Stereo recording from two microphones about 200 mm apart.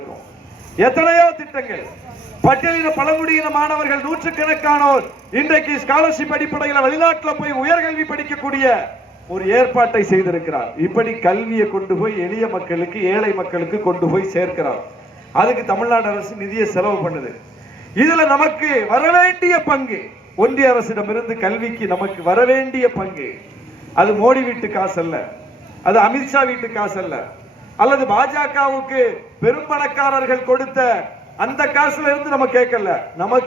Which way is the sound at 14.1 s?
25° left (ahead or behind).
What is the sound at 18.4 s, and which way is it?
A man's voice, 10° left (ahead or behind).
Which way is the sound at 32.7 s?
10° left (ahead or behind).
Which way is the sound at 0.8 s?
25° left (ahead or behind).